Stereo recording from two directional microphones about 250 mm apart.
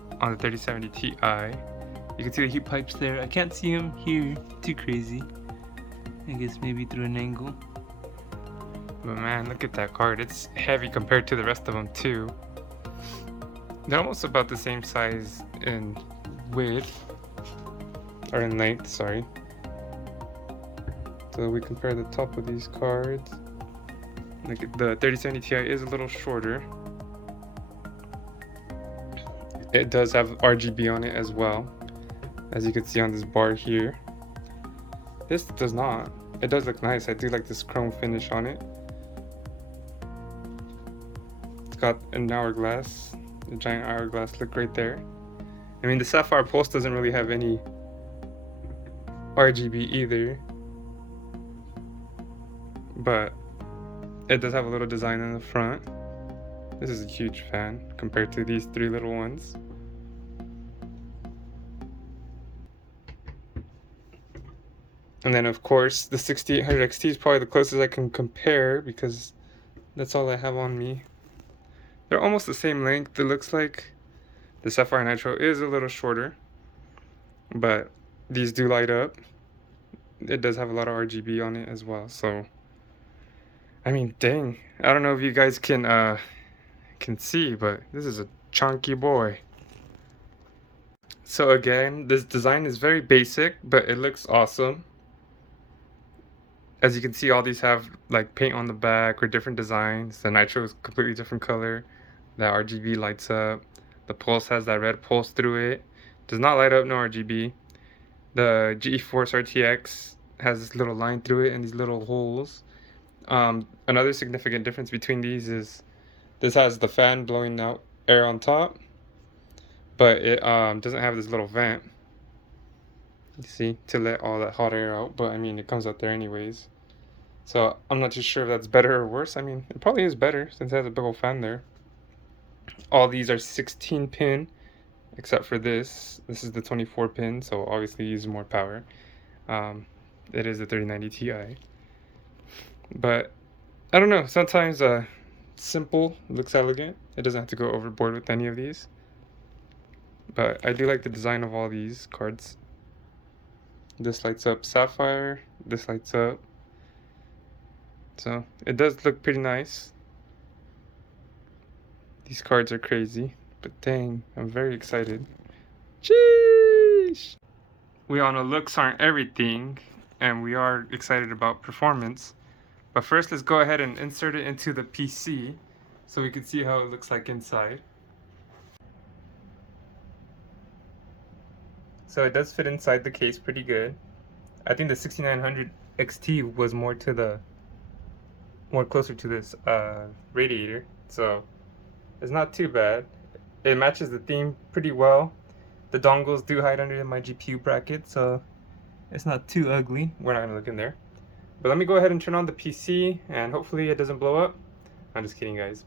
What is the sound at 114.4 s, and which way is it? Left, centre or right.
Speech, centre.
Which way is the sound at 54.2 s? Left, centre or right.
Centre.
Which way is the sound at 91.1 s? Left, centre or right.
Centre.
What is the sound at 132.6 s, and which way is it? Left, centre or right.
Speech, centre.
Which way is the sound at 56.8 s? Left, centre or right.
Centre.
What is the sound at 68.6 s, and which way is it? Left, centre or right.
Speech, centre.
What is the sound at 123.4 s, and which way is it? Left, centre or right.
Speech, centre.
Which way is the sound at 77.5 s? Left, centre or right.
Centre.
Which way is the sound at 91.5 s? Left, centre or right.
Centre.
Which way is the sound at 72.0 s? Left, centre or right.
Centre.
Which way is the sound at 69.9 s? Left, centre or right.
Left.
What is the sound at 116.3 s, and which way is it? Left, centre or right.
Speech, left.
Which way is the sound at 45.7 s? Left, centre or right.
Centre.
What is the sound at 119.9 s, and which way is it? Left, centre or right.
Speech, left.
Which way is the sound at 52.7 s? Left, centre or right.
Centre.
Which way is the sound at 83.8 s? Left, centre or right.
Centre.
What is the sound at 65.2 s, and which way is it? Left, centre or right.
Speech, centre.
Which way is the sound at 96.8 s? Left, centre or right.
Centre.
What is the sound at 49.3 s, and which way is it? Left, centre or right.
Speech, centre.